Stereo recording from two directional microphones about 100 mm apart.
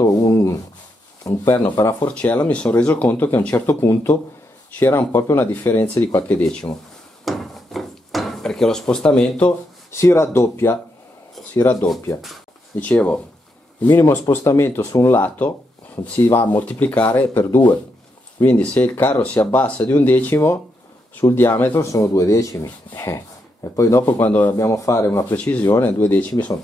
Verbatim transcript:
un, un perno per la forcella mi sono reso conto che a un certo punto c'era un proprio una differenza di qualche decimo, perché lo spostamento si raddoppia, si raddoppia. Dicevo, il minimo spostamento su un lato si va a moltiplicare per due, quindi se il carro si abbassa di un decimo, sul diametro sono due decimi, eh, e poi dopo quando dobbiamo fare una precisione due decimi sono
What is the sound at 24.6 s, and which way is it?
Speech, 30° left (ahead or behind).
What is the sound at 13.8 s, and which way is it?
Speech, 20° left (ahead or behind).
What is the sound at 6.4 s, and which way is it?
Speech, 5° left (ahead or behind).